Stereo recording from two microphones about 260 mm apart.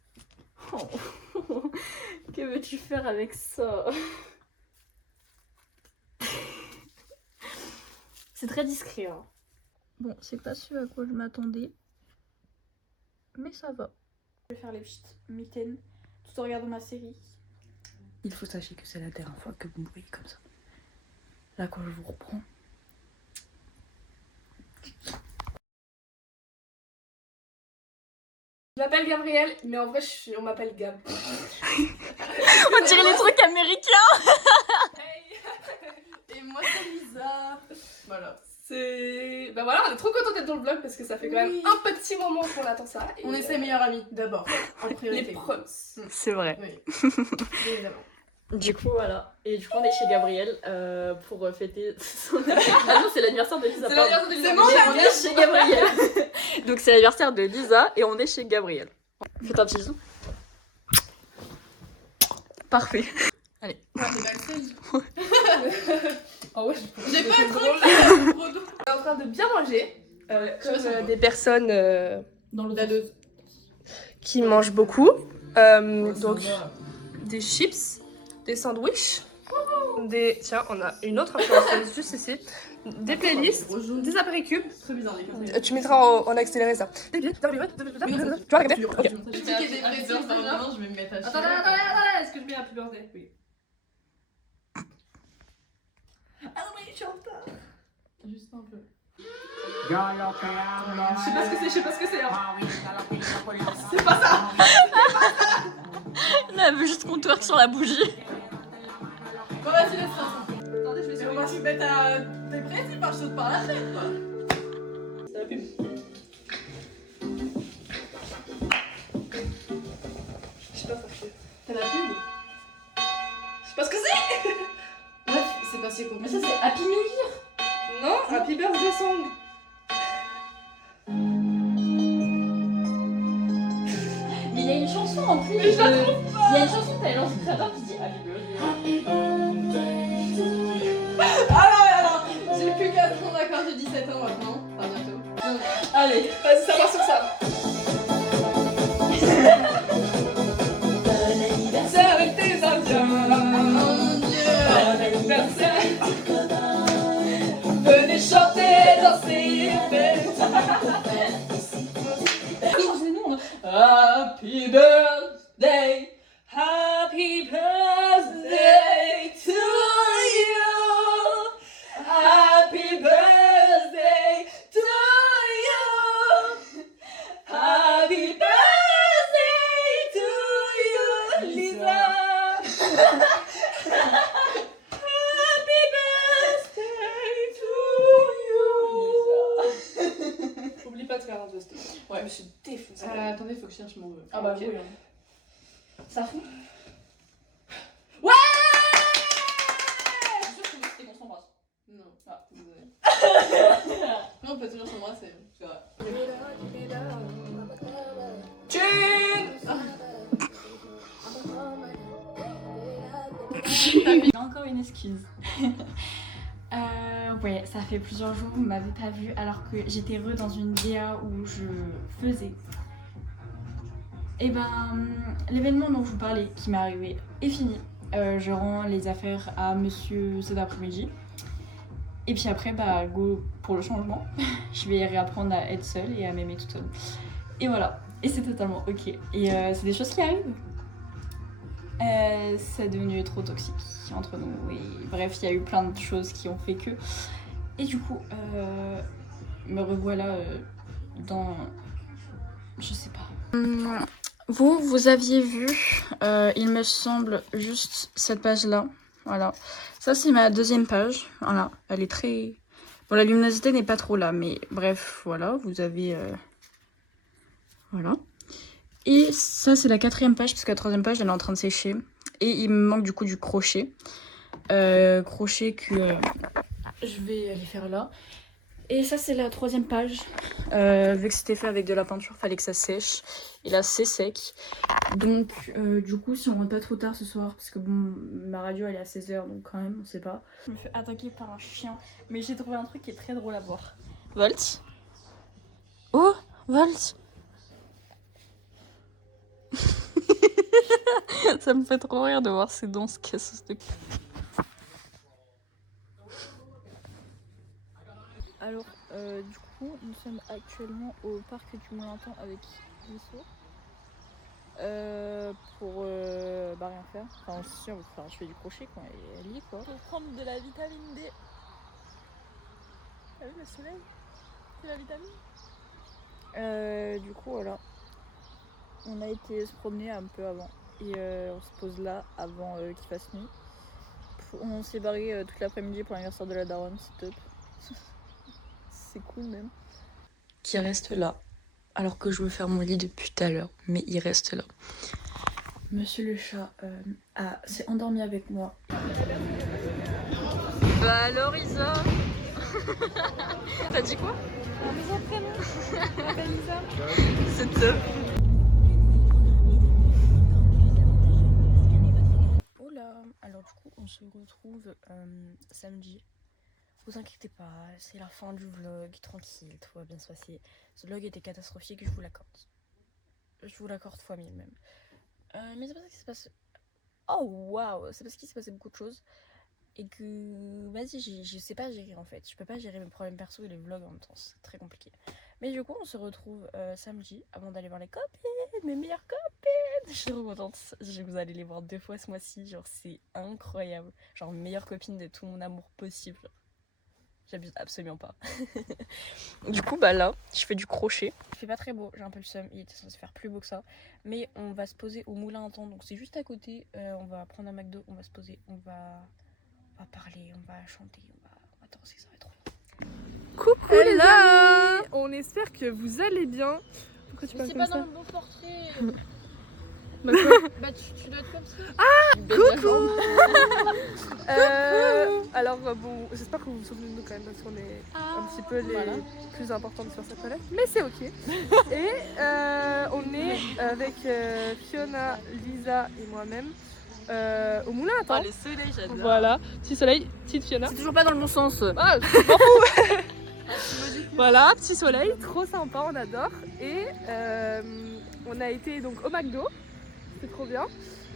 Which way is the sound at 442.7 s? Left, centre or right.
Centre.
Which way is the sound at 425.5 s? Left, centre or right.
Centre.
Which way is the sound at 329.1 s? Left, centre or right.
Centre.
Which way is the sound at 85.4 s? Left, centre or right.
Centre.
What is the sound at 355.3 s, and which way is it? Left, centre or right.
Speech, centre.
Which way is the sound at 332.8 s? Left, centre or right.
Centre.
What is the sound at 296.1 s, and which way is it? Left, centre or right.
A woman's voice, centre.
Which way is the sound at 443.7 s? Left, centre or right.
Centre.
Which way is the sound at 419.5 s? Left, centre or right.
Centre.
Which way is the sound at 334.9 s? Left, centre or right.
Centre.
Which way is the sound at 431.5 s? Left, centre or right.
Centre.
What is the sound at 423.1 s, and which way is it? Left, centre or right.
Speech, centre.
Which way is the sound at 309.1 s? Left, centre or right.
Centre.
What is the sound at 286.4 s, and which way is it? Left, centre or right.
Speech, right.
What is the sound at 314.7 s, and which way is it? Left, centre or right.
Speech, centre.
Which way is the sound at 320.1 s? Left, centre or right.
Centre.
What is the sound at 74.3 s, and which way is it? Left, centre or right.
Speech, centre.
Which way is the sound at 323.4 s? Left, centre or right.
Centre.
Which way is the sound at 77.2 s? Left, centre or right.
Centre.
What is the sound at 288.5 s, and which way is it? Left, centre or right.
Speech, centre.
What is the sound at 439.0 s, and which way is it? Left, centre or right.
Speech, centre.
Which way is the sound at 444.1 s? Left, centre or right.
Right.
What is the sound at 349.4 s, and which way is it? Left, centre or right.
Music, centre.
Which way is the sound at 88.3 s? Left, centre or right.
Centre.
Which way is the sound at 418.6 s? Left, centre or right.
Right.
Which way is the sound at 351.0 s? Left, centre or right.
Centre.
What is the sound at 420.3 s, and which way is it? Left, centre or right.
Speech, centre.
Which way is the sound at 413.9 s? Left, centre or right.
Centre.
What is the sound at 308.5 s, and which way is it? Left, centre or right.
Basketball bounce, centre.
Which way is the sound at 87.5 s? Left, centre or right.
Centre.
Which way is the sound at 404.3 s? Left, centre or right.
Centre.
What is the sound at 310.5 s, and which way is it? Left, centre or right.
Speech, centre.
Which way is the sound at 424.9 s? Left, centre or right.
Centre.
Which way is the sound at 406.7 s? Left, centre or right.
Centre.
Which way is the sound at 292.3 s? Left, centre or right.
Centre.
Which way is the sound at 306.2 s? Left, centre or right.
Centre.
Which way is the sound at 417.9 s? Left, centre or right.
Centre.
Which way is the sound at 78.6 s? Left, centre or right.
Centre.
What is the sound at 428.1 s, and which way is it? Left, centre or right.
Speech, centre.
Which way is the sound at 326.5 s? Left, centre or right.
Centre.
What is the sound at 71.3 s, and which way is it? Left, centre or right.
Speech, centre.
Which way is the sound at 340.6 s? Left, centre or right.
Centre.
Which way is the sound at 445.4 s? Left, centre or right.
Centre.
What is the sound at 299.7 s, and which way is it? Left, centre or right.
Speech, centre.